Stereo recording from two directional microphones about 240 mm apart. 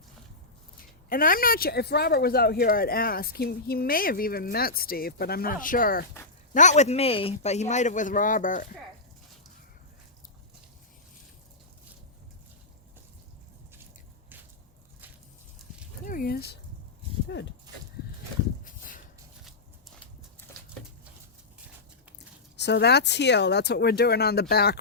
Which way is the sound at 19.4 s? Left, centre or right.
Centre.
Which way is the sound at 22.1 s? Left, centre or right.
Left.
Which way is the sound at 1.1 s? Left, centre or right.
Left.